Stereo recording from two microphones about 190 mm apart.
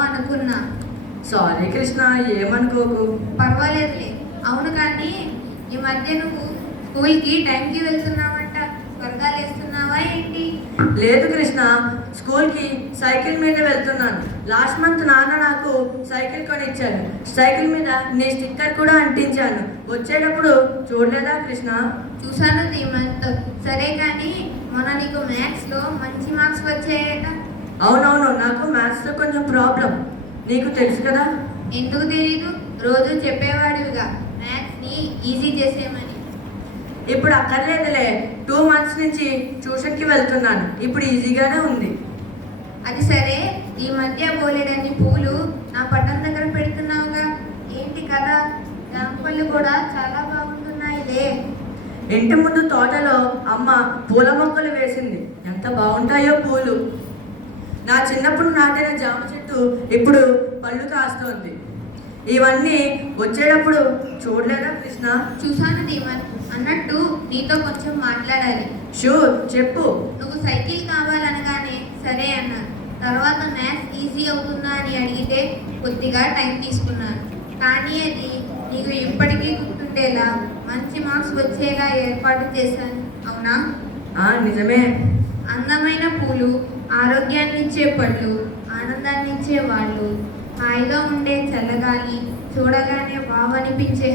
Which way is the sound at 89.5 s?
70° left (ahead or behind).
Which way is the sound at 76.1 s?
70° left (ahead or behind).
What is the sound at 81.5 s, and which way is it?
A woman's voice, 70° left (ahead or behind).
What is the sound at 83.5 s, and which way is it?
A woman's voice, 70° left (ahead or behind).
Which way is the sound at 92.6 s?
70° left (ahead or behind).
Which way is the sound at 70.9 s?
80° left.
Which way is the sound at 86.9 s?
70° left (ahead or behind).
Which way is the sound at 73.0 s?
70° left (ahead or behind).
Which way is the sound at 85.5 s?
70° left (ahead or behind).